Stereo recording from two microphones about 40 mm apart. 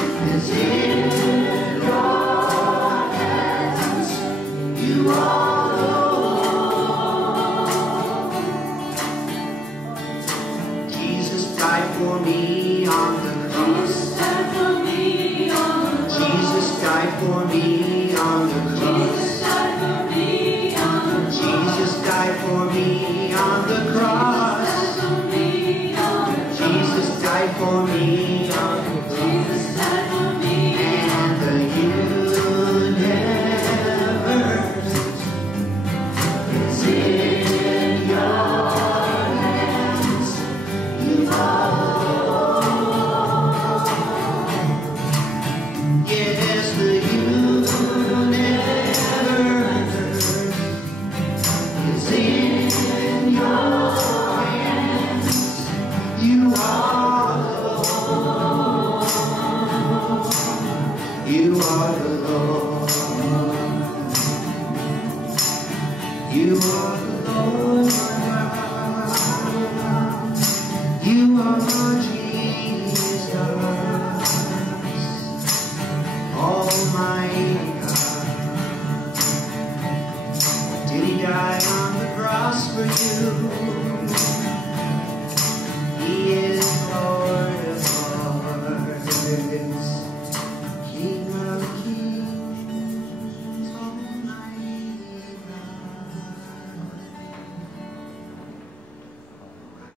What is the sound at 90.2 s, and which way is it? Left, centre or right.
Music, centre.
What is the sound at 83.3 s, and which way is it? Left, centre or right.
Music, centre.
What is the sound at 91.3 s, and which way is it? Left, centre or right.
Music, left.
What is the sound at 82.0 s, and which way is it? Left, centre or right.
Music, left.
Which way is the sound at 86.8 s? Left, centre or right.
Left.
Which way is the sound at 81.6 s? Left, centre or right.
Centre.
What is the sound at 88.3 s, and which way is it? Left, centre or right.
Music, centre.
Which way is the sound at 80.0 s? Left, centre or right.
Centre.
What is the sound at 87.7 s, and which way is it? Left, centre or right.
Music, centre.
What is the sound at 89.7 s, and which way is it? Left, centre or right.
Music, left.